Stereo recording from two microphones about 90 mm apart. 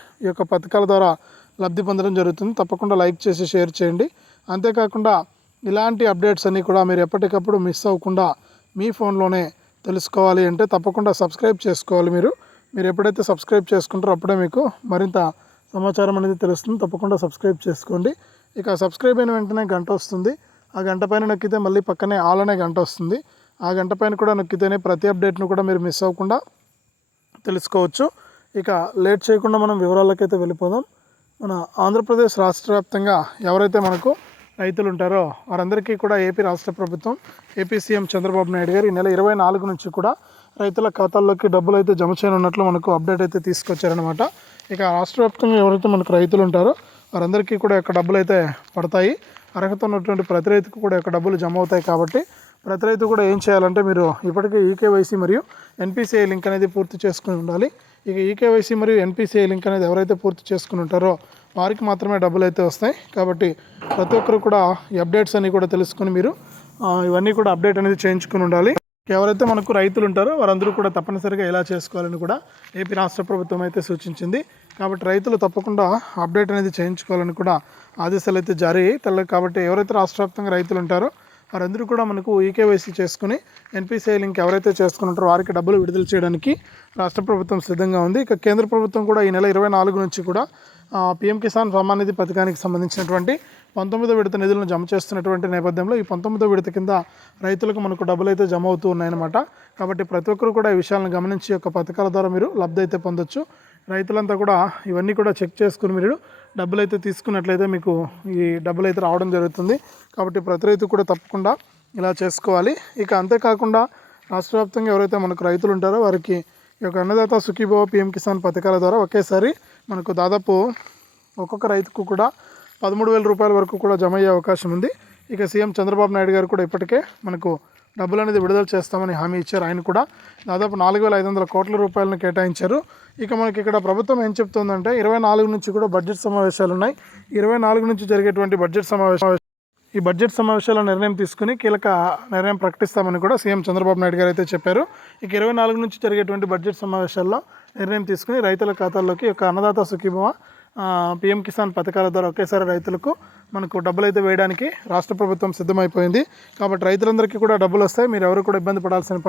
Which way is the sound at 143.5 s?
5° left (ahead or behind).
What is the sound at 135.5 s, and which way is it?
Speech, 30° right (ahead or behind).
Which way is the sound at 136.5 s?
20° right (ahead or behind).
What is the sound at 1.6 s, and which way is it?
Speech, centre (ahead or behind).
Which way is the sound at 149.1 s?
25° right (ahead or behind).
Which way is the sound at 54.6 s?
40° right (ahead or behind).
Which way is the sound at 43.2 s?
15° left (ahead or behind).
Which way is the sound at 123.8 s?
15° left (ahead or behind).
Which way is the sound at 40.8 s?
15° left (ahead or behind).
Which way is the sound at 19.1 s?
55° right (ahead or behind).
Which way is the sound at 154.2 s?
25° right (ahead or behind).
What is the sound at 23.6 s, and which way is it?
Speech, 65° right (ahead or behind).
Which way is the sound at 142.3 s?
60° right (ahead or behind).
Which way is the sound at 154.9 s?
20° right (ahead or behind).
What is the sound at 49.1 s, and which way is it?
Speech, 5° right (ahead or behind).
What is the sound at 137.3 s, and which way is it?
Speech, 25° left (ahead or behind).